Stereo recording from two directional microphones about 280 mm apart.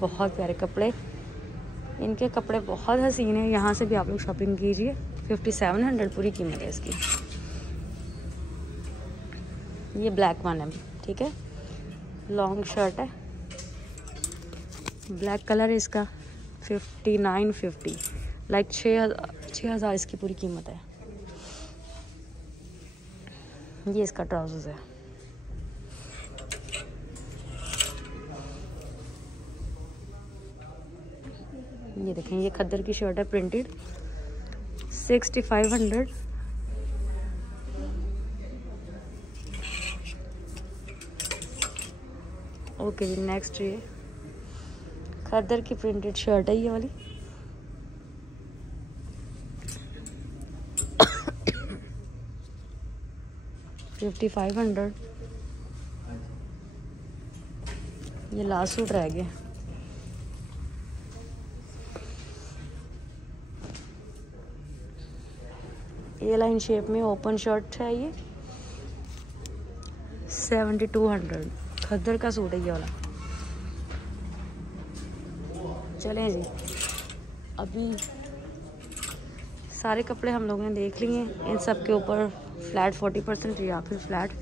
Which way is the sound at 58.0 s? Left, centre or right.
Centre.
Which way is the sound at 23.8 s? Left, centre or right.
Centre.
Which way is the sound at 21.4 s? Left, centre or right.
Centre.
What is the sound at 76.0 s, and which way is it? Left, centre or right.
Speech, centre.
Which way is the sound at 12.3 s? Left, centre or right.
Centre.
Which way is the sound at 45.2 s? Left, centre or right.
Centre.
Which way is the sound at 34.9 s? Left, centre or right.
Centre.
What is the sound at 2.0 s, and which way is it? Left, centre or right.
A woman's voice, centre.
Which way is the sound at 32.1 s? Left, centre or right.
Centre.